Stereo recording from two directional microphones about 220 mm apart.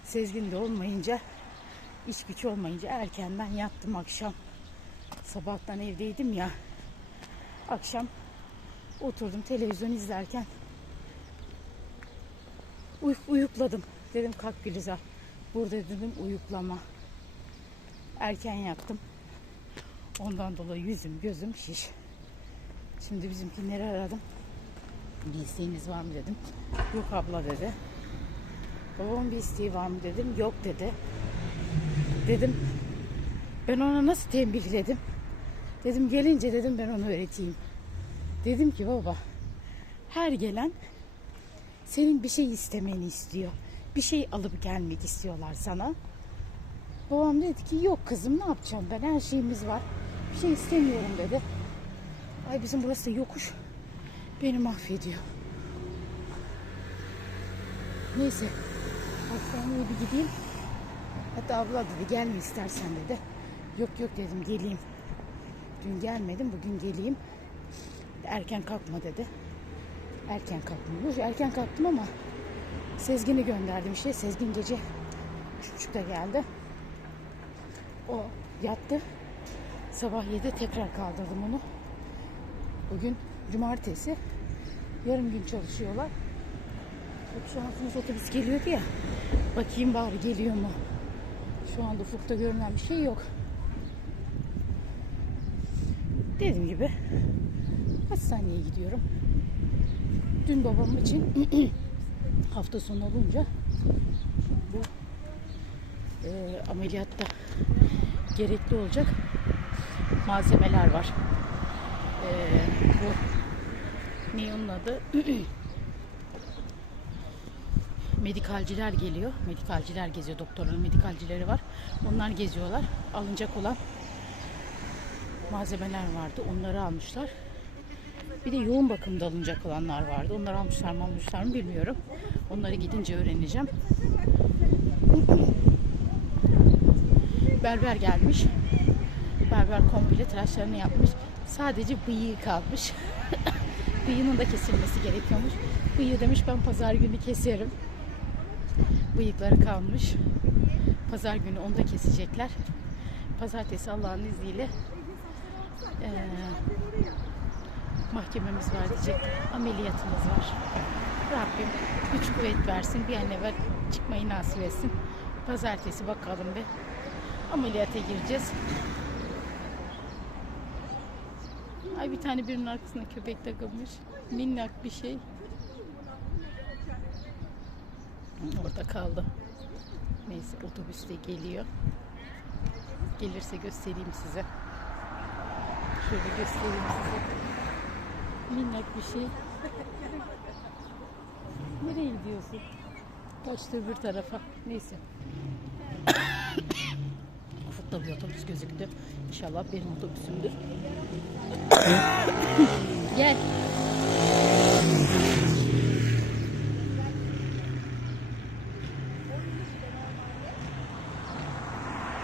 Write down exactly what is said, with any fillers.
Sezgin de olmayınca, iş güç olmayınca erkenden yattım akşam. Sabahtan evdeydim ya. Akşam oturdum televizyon izlerken uy uyukladım. Dedim kalk Gülizar. Burada dedim uyuklama. Erken yattım. Ondan dolayı yüzüm gözüm şiş. Şimdi bizimkileri aradım. Bir isteğiniz var mı dedim. Yok abla dedi. Babamın bir isteği var mı dedim. Yok dedi. Dedim ben ona nasıl tembihledim. Dedim gelince dedim ben onu öğreteyim. Dedim ki baba, her gelen senin bir şey istemeni istiyor. Bir şey alıp gelmek istiyorlar sana. Babam dedi ki yok kızım ne yapacağım ben, her şeyimiz var. Bir şey istemiyorum dedi. Ay bizim burası da yokuş. Beni mahvediyor. Neyse. Hastaneye bir gideyim. Hatta abla dedi gelme istersen dedi. Yok yok dedim geleyim. Dün gelmedim bugün geleyim. Erken kalkma dedi. Erken kalkmıyormuş. Erken kalktım ama Sezgin'i gönderdim işte. Sezgin gece üç buçukta geldi. O yattı. Sabah yedi tekrar kaldırdım onu. Bugün cumartesi. Yarım gün çalışıyorlar. Hep şansımız otobüs geliyordu ya. Bakayım bari geliyor mu? Şu anda ufukta görünen bir şey yok. Dediğim gibi hastaneye gidiyorum. Dün babam için hafta sonu olunca bu e, ameliyatta gerekli olacak malzemeler var. E, bu ne onun adı? Medikalciler geliyor. Medikalciler geziyor. Doktorların medikalcileri var. Onlar geziyorlar. Alınacak olan malzemeler vardı. Onları almışlar. Bir de yoğun bakımda alınacak olanlar vardı. Onları almışlar mı almışlar mı bilmiyorum. Onları gidince öğreneceğim. Berber gelmiş. Berber komple tıraşlarını yapmış. Sadece bıyığı kalmış. Bıyığının da kesilmesi gerekiyormuş. Bıyığı demiş ben pazar günü keserim. Bıyıkları kalmış. Pazar günü onu da kesecekler. Pazartesi Allah'ın izniyle ee, mahkememiz var diyecek. Ameliyatımız var. Rabbim güç kuvvet versin. Bir an evvel çıkmayı nasip etsin. Pazartesi bakalım bir ameliyata gireceğiz. Ay bir tane birinin arkasına köpek takılmış. Minnak bir şey. Orada kaldı. Neyse otobüs de geliyor. Gelirse göstereyim size. Şöyle göstereyim size. Minnak bir şey. Nereye gidiyorsun? Kaçtı öbür tarafa. Neyse. Ufukta bir otobüs gözüktü. İnşallah benim otobüsümdür. Gel.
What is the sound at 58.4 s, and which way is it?
Vehicle, 55° left (ahead or behind).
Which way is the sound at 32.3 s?
10° left (ahead or behind).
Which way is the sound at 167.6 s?
Centre (ahead or behind).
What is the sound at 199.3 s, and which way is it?
Speech, 5° right (ahead or behind).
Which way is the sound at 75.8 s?
15° left (ahead or behind).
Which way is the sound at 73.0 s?
15° left (ahead or behind).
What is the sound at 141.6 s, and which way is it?
Speech, centre (ahead or behind).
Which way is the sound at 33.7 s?
5° left (ahead or behind).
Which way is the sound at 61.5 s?
15° left (ahead or behind).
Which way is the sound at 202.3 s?
5° right (ahead or behind).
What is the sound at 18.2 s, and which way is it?
Speech, 10° left (ahead or behind).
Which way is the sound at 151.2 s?
Centre (ahead or behind).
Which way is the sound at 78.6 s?
15° left (ahead or behind).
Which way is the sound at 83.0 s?
15° left (ahead or behind).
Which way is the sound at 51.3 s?
20° left (ahead or behind).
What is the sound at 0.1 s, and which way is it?
Speech, 10° left (ahead or behind).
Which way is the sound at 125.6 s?
Centre (ahead or behind).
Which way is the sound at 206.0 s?
45° right (ahead or behind).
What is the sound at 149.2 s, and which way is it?
Speech, centre (ahead or behind).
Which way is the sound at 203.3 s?
20° left (ahead or behind).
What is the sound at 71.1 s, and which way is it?
Speech, 15° left (ahead or behind).